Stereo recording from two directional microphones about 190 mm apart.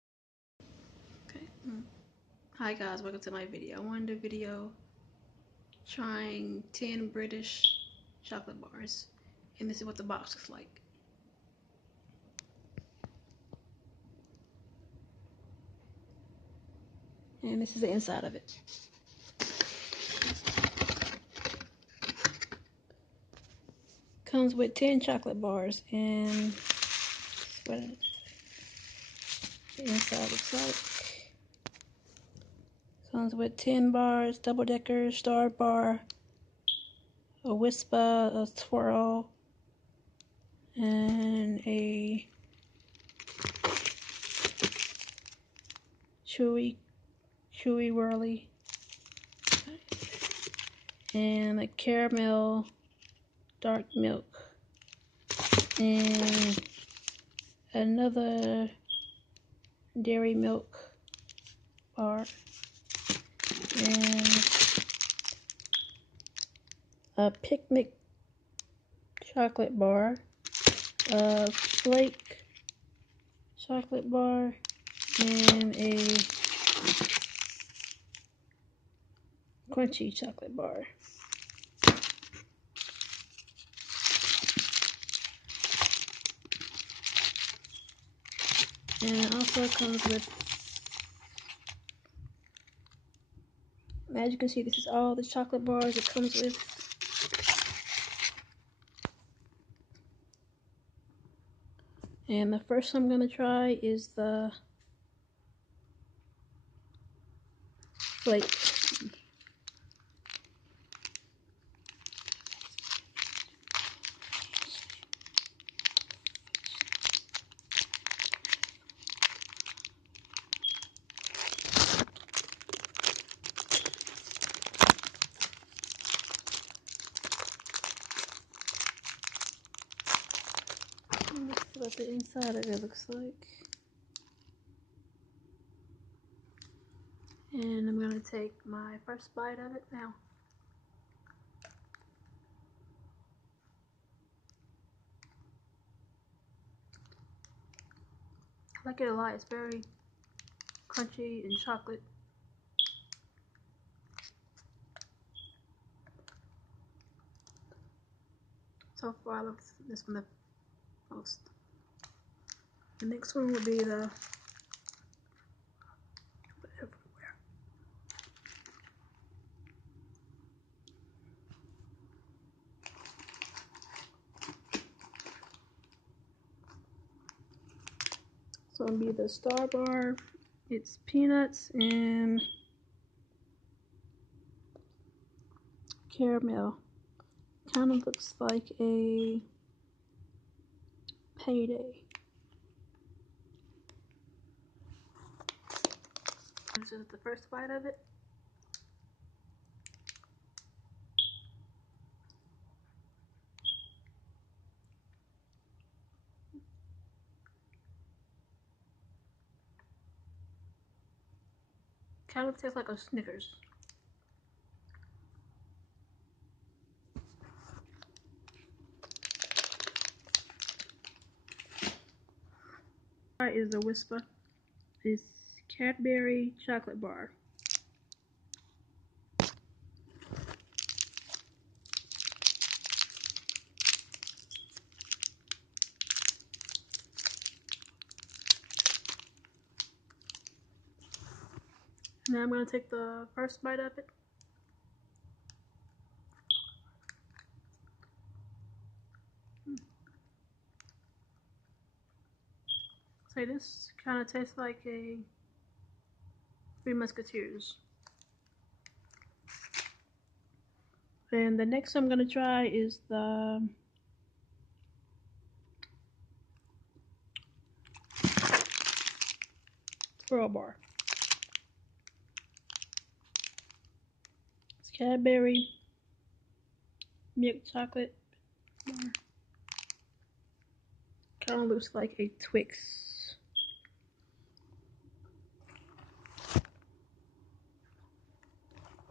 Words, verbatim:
Okay. Mm. Hi guys, welcome to my video. I wanted a video trying ten British chocolate bars, and this is what the box looks like. And this is the inside of it. Comes with ten chocolate bars, and what the inside looks like. Comes with ten bars, double decker, star bar, a whisper, a swirl, and a chewy, chewy whirly, and a caramel dark milk, and another dairy milk bar, and a picnic chocolate bar, a flake chocolate bar, and a crunchy chocolate bar. And it also comes with, as you can see, this is all the chocolate bars it comes with. And the first I'm going to try is the flake. What the inside of it looks like. And I'm going to take my first bite of it now. I like it a lot. It's very crunchy and chocolate. So far I love this one the most. The next one would be the everywhere. So it'll be the Star Bar. It's peanuts and caramel. Kind of looks like a payday. This is the first bite of it. Kind of tastes like a Snickers. Is a whisper. It's Cadbury chocolate bar. Now I'm going to take the first bite of it. So this kind of tastes like a Three Musketeers. And the next I'm going to try is the Swirl Bar. It's Cadbury milk chocolate bar. Kind of looks like a Twix.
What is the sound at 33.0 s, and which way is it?
Speech, 5° left (ahead or behind).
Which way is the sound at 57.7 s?
Centre (ahead or behind).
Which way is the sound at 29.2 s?
15° right (ahead or behind).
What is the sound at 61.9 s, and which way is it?
Shuffling cards, centre (ahead or behind).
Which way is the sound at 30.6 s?
Centre (ahead or behind).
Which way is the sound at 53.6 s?
Centre (ahead or behind).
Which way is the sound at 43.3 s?
20° right (ahead or behind).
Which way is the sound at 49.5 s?
Centre (ahead or behind).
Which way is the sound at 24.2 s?
5° left (ahead or behind).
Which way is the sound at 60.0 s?
5° left (ahead or behind).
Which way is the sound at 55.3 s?
10° right (ahead or behind).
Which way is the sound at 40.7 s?
5° left (ahead or behind).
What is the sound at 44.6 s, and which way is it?
Crumpling, centre (ahead or behind).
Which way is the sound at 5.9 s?
Centre (ahead or behind).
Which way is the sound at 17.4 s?
10° left (ahead or behind).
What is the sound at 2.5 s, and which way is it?
A woman's voice, centre (ahead or behind).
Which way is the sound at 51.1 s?
Centre (ahead or behind).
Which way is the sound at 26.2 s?
10° right (ahead or behind).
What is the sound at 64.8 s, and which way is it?
Crunch, 35° right (ahead or behind).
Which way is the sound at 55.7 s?
5° left (ahead or behind).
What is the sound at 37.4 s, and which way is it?
Speech, 5° left (ahead or behind).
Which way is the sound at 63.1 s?
10° right (ahead or behind).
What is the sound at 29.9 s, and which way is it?
Speech, centre (ahead or behind).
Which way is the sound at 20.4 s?
25° right (ahead or behind).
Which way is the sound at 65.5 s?
20° right (ahead or behind).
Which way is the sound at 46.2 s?
Centre (ahead or behind).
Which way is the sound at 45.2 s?
25° right (ahead or behind).